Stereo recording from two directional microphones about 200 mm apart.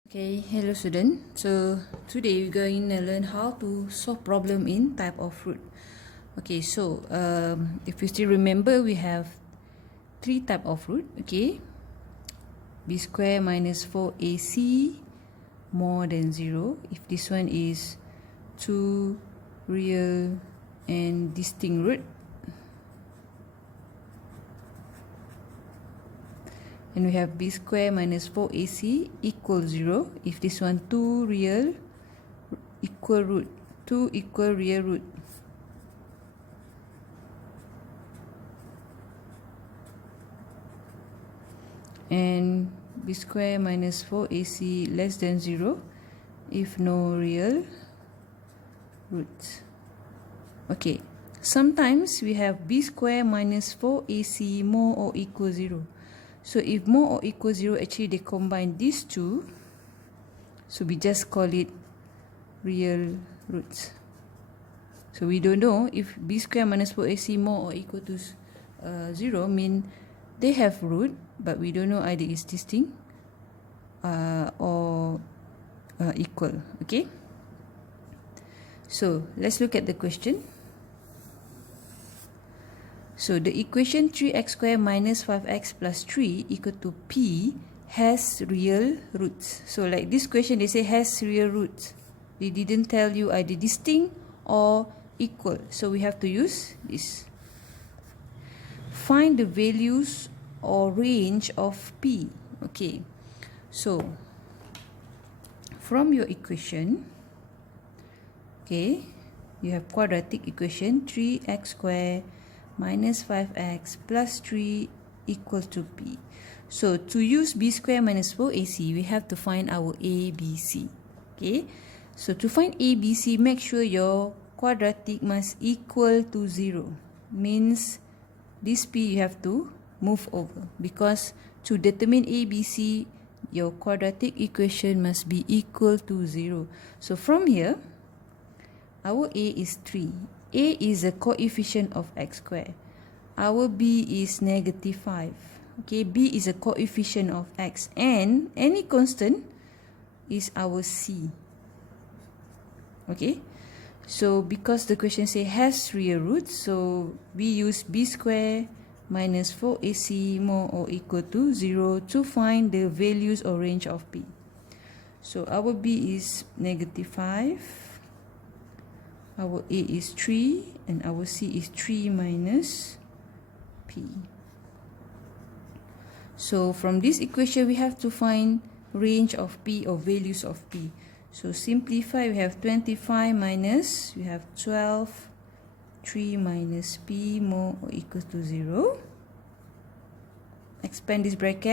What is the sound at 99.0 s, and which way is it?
Speech, 50° left (ahead or behind).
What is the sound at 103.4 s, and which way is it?
Finger snapping, 55° left (ahead or behind).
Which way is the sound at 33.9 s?
45° left (ahead or behind).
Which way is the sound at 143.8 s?
45° left (ahead or behind).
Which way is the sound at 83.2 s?
50° left (ahead or behind).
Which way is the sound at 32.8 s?
45° left (ahead or behind).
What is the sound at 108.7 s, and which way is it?
Speech, 50° left (ahead or behind).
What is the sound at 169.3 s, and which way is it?
Speech, 45° left (ahead or behind).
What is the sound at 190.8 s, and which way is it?
Speech, 45° left (ahead or behind).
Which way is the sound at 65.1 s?
45° left (ahead or behind).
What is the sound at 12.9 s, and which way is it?
Speech, 45° left (ahead or behind).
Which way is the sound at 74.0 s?
50° left (ahead or behind).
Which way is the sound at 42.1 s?
45° left (ahead or behind).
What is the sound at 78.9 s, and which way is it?
Speech, 45° left (ahead or behind).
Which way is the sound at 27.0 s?
45° left (ahead or behind).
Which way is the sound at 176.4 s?
45° left (ahead or behind).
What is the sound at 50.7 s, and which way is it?
A woman's voice, 50° left (ahead or behind).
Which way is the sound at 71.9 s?
50° left (ahead or behind).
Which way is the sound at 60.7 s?
45° left (ahead or behind).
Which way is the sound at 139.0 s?
45° left (ahead or behind).